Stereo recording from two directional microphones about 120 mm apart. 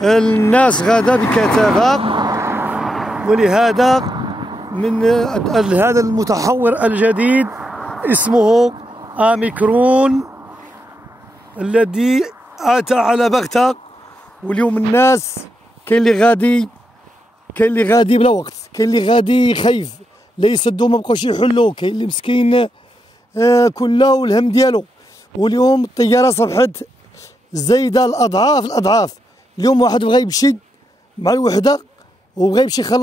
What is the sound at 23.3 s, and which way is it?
Speech, 25° left (ahead or behind).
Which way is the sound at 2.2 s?
25° right (ahead or behind).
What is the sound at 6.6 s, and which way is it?
Speech, 10° right (ahead or behind).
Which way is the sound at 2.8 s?
Centre (ahead or behind).